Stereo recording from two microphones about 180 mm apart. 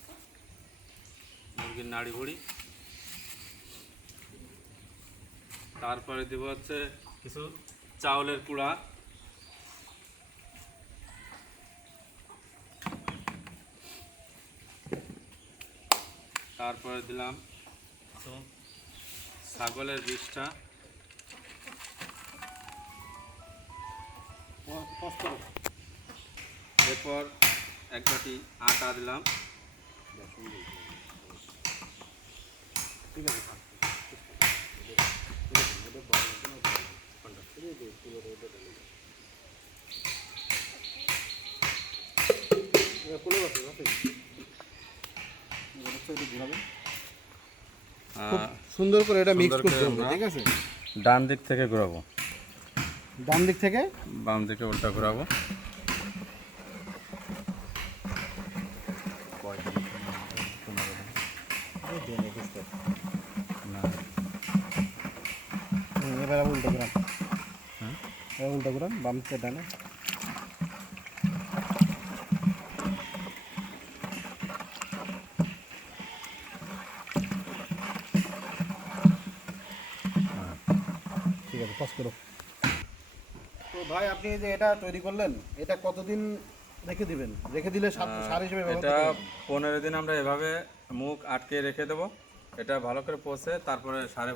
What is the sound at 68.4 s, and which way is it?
Speech, 10° right (ahead or behind).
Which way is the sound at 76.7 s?
Centre (ahead or behind).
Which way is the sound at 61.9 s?
Centre (ahead or behind).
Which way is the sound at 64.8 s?
5° left (ahead or behind).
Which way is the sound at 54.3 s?
20° left (ahead or behind).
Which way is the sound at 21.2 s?
Centre (ahead or behind).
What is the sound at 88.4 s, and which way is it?
Speech, 5° right (ahead or behind).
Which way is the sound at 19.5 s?
Centre (ahead or behind).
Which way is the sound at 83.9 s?
Centre (ahead or behind).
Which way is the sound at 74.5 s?
5° left (ahead or behind).